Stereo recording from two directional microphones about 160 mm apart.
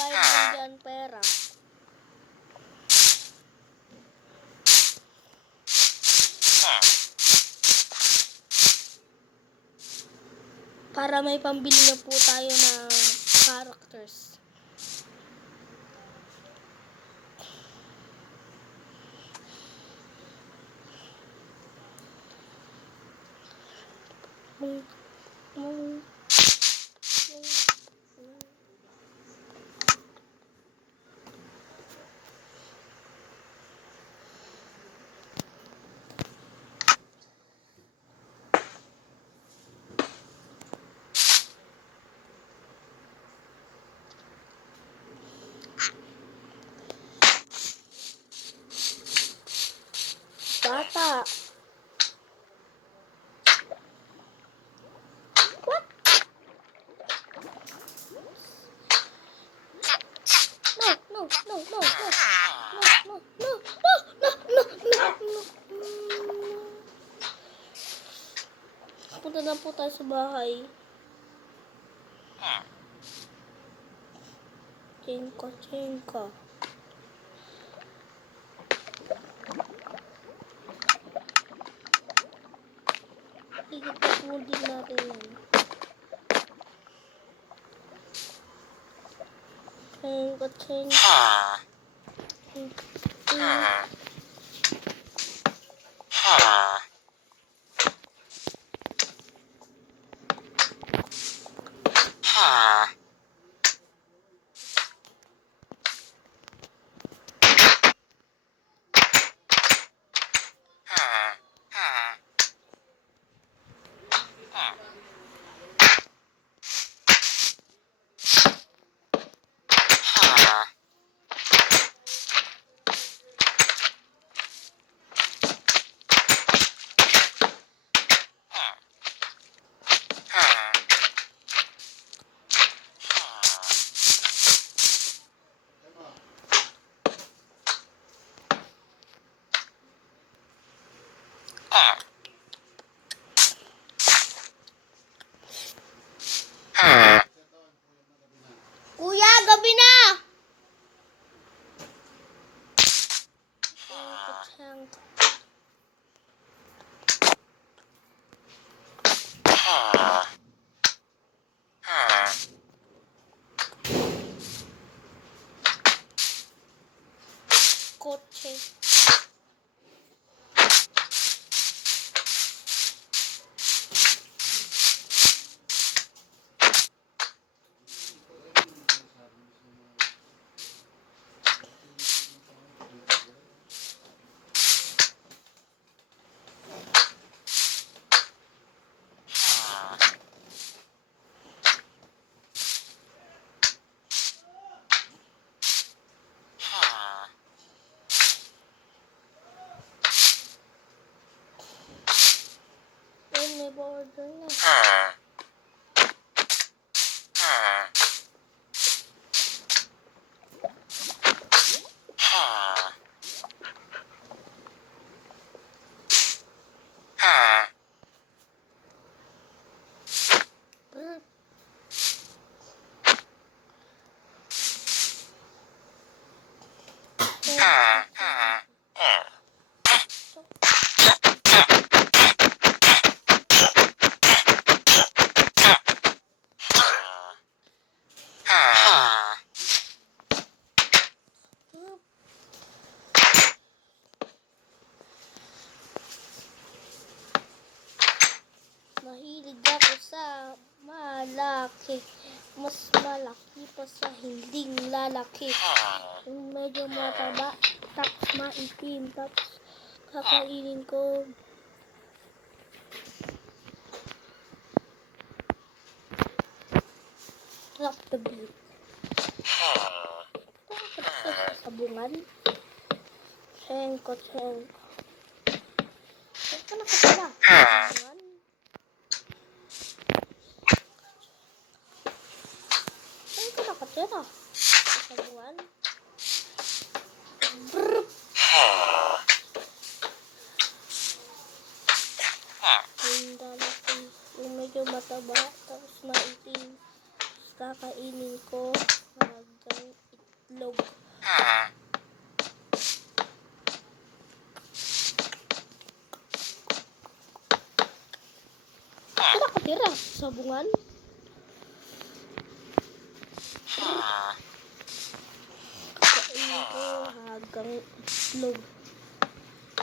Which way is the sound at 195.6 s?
85° left.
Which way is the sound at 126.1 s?
85° left.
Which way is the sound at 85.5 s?
75° left (ahead or behind).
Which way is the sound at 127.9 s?
80° left.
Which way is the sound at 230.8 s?
70° left (ahead or behind).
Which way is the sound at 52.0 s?
85° left.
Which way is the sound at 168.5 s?
90° left.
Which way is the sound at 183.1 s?
85° left.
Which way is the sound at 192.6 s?
90° left.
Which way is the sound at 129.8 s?
75° left (ahead or behind).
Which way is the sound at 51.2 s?
85° left.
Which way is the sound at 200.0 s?
90° left.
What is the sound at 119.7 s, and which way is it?
Cap gun, 80° left.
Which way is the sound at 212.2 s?
80° left.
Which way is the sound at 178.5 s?
90° left.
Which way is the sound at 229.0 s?
80° left.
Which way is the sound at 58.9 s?
80° left.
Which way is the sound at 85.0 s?
80° left.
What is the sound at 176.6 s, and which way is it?
Gunshot, 80° left.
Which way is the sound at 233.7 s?
70° left (ahead or behind).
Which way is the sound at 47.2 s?
80° left.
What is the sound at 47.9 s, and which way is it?
Rub, 85° left.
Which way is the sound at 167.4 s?
90° left.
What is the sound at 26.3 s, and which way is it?
Maraca, 75° left (ahead or behind).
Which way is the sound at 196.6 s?
85° left.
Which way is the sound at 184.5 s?
90° left.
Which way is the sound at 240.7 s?
70° left (ahead or behind).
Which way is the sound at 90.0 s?
5° right (ahead or behind).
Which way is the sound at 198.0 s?
85° left.